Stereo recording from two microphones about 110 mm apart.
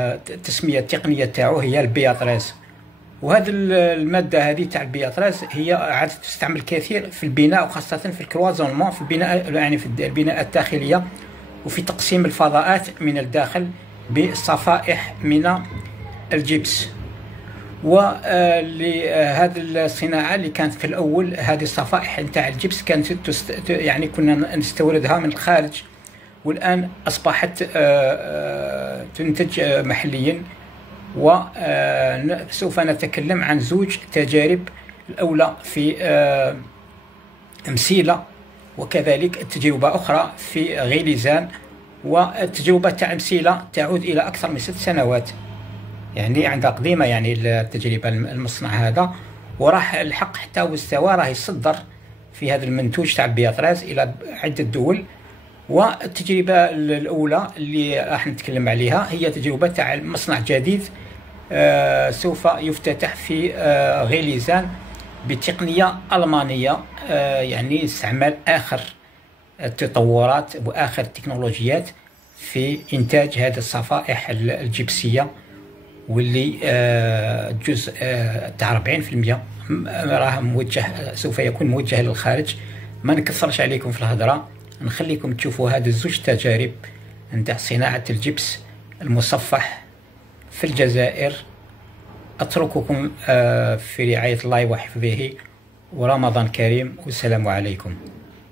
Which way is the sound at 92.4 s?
15° left (ahead or behind).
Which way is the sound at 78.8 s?
10° left (ahead or behind).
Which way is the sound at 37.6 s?
15° left (ahead or behind).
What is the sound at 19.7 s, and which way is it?
Speech, 15° left (ahead or behind).